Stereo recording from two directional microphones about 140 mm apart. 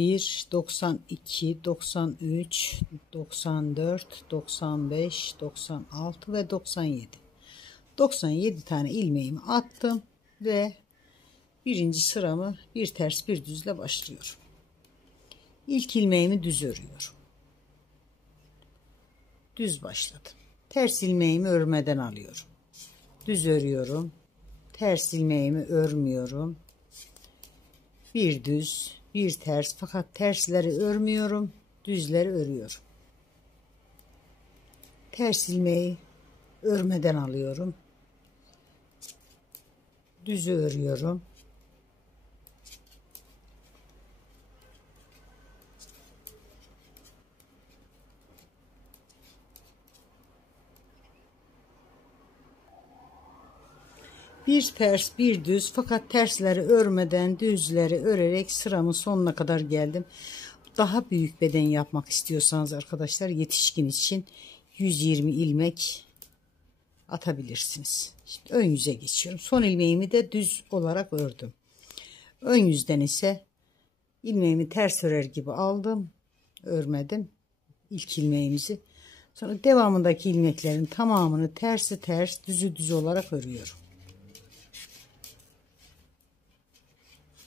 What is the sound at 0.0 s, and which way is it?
Speech, 35° left (ahead or behind).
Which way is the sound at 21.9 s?
25° left (ahead or behind).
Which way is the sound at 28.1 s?
25° left (ahead or behind).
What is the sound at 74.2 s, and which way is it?
Speech, 25° left (ahead or behind).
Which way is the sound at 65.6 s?
30° left (ahead or behind).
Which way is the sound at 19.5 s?
25° left (ahead or behind).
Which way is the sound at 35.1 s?
25° left (ahead or behind).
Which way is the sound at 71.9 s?
35° left (ahead or behind).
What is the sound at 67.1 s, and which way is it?
Speech, 25° left (ahead or behind).